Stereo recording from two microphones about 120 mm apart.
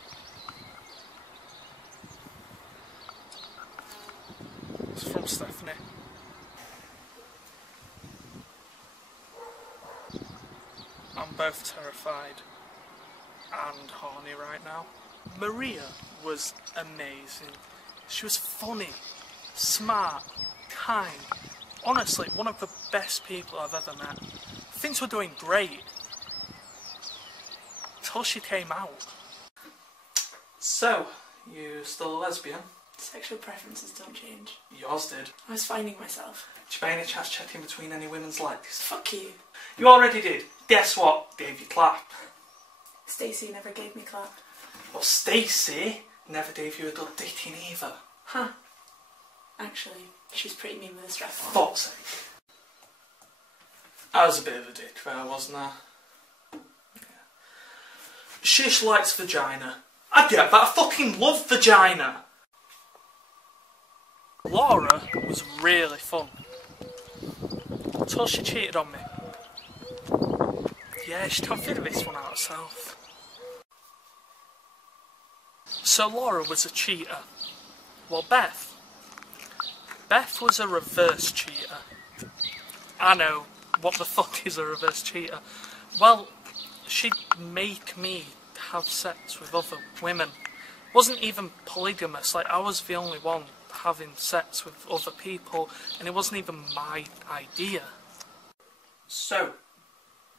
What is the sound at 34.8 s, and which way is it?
Speech, centre (ahead or behind).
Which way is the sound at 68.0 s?
Centre (ahead or behind).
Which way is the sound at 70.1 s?
25° right (ahead or behind).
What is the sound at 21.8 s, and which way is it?
Speech, 5° left (ahead or behind).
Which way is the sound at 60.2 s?
Centre (ahead or behind).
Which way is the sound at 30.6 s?
5° right (ahead or behind).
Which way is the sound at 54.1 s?
Centre (ahead or behind).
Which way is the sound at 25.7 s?
15° left (ahead or behind).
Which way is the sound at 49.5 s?
Centre (ahead or behind).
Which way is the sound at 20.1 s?
15° left (ahead or behind).